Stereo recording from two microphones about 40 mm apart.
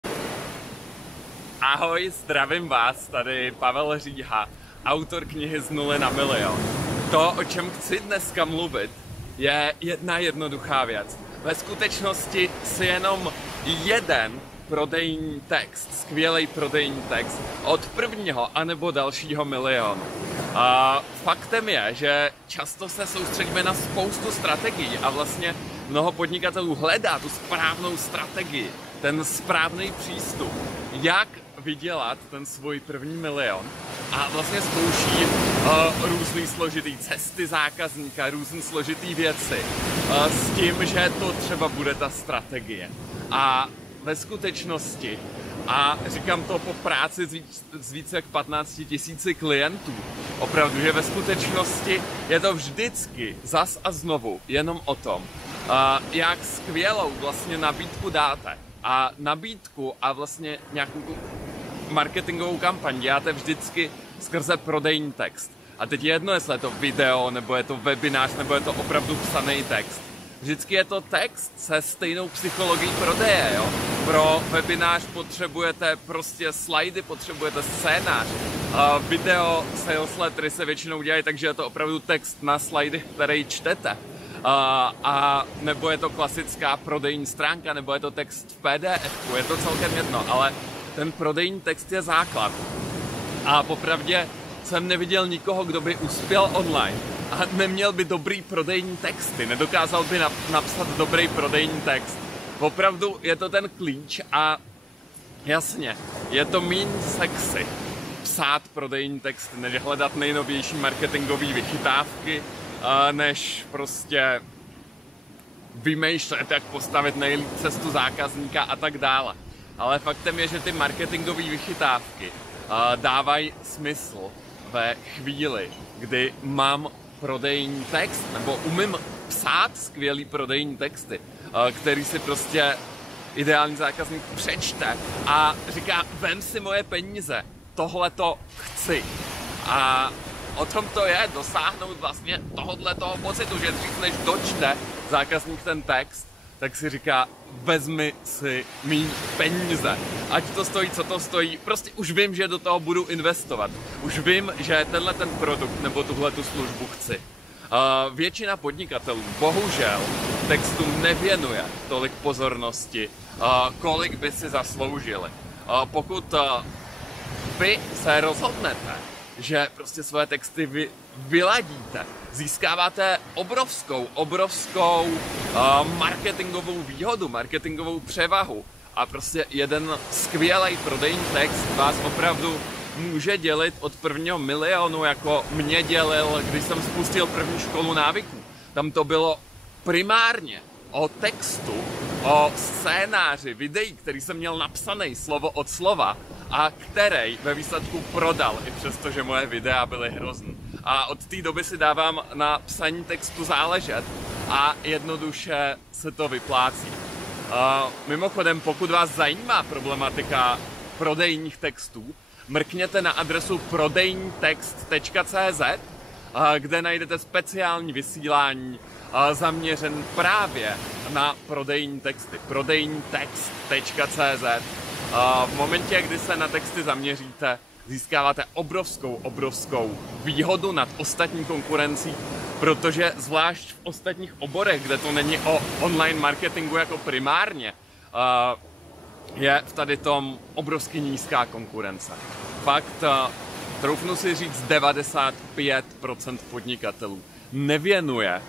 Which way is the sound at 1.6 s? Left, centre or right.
Centre.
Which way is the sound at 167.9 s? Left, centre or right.
Centre.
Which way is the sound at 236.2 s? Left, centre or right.
Centre.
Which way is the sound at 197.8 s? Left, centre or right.
Centre.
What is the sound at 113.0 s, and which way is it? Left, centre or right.
Speech, centre.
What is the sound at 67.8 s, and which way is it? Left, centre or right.
Speech, centre.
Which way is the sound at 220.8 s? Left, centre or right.
Centre.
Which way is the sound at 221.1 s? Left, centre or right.
Centre.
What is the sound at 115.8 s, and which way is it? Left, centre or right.
Speech, centre.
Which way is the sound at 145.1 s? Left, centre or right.
Centre.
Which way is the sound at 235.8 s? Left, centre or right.
Centre.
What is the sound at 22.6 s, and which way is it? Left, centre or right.
Speech, centre.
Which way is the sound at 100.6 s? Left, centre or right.
Centre.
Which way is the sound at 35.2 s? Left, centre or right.
Left.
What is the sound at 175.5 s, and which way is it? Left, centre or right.
Speech, centre.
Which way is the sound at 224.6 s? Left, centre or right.
Centre.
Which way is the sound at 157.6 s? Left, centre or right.
Centre.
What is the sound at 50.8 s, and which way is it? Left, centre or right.
A man's voice, centre.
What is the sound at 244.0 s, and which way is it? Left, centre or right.
Speech, centre.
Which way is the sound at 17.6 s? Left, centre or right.
Centre.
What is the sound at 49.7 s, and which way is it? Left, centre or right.
Speech, centre.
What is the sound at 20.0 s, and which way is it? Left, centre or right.
Boat, left.